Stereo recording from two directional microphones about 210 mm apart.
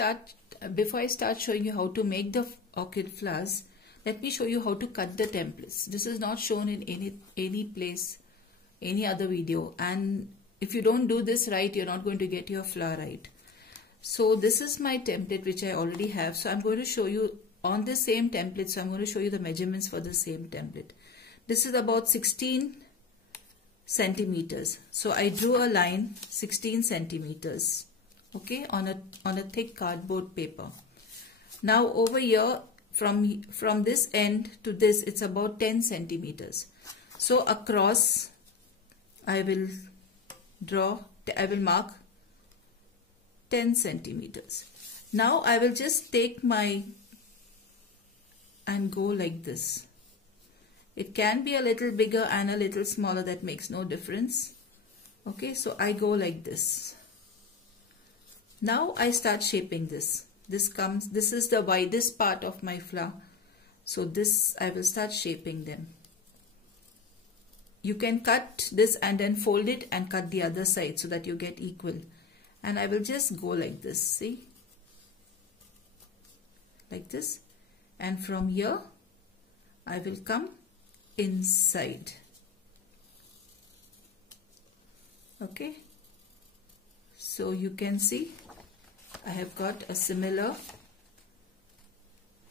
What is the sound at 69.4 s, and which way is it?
Speech, 45° left (ahead or behind).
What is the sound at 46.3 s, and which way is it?
Speech, 50° left (ahead or behind).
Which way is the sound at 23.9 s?
50° left (ahead or behind).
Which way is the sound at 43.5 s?
50° left (ahead or behind).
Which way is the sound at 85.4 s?
50° left (ahead or behind).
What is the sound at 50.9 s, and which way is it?
Speech, 50° left (ahead or behind).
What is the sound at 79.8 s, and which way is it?
Speech, 50° left (ahead or behind).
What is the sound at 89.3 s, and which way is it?
Speech, 45° left (ahead or behind).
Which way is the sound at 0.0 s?
45° left (ahead or behind).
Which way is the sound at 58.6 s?
50° left (ahead or behind).